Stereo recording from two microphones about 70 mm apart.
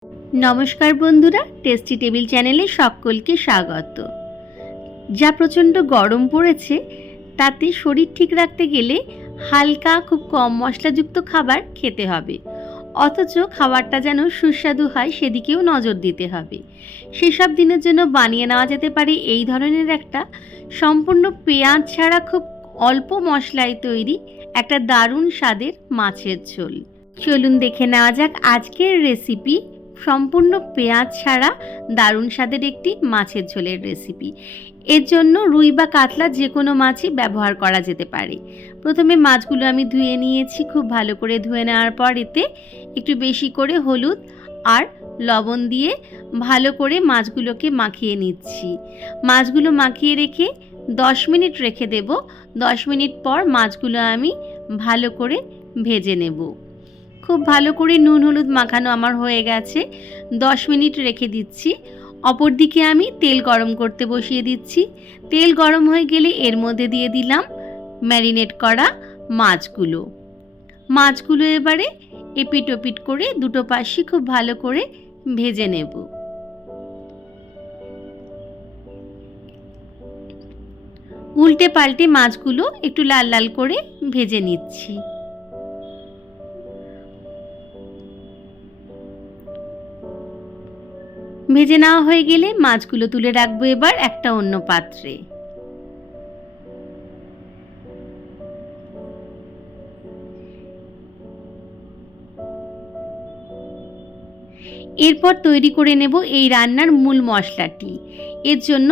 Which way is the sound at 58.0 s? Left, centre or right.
Centre.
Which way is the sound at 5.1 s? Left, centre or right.
Left.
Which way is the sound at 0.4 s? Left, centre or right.
Left.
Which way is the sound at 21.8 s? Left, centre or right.
Left.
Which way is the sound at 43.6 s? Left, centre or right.
Left.